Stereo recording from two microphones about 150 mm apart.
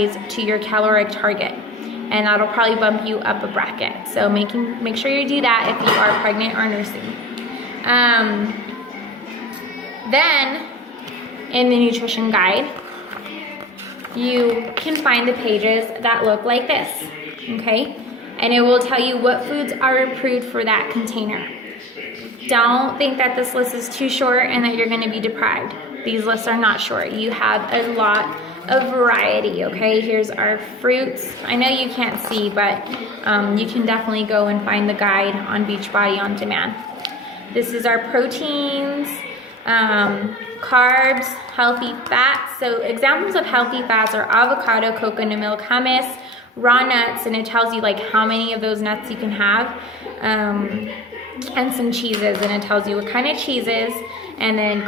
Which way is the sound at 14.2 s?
Centre (ahead or behind).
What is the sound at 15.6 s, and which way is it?
A woman's voice, 45° right (ahead or behind).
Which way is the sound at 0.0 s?
Centre (ahead or behind).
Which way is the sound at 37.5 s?
Centre (ahead or behind).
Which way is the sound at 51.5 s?
5° right (ahead or behind).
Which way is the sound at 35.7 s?
5° right (ahead or behind).